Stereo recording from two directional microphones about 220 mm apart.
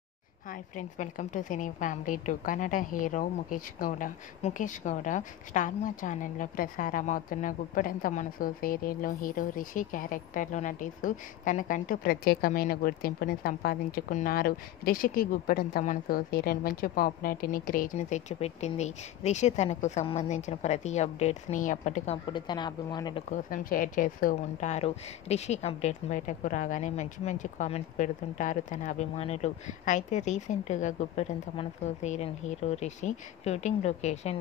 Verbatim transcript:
Hi friends, welcome to cine family two. Kannada hero Mukesh Gowda Mukesh Gowda star మా ఛానల్లో ప్రసారం అవుతున్న గుప్పడంత మనసు సీరియల్లో హీరో రిషి క్యారెక్టర్లో నటిస్తూ తనకంటూ ప్రత్యేకమైన గుర్తింపుని సంపాదించుకున్నారు. రిషికి గుప్పడంత మనసు సీరియల్ మంచి పాపులారిటీని, క్రేజ్ని తెచ్చిపెట్టింది. రిషి తనకు సంబంధించిన ప్రతి అప్డేట్స్ని ఎప్పటికప్పుడు తన అభిమానుల కోసం షేర్ చేస్తూ ఉంటారు. రిషి అప్డేట్స్ బయటకు రాగానే మంచి మంచి కామెంట్స్ పెడుతుంటారు తన అభిమానులు. అయితే రీసెంట్గా గుప్పడంత మనసు serial hero Rishi shooting location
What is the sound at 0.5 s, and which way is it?
A woman's voice, 35° left (ahead or behind).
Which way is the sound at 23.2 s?
40° left (ahead or behind).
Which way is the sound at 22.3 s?
20° left (ahead or behind).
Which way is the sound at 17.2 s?
40° left (ahead or behind).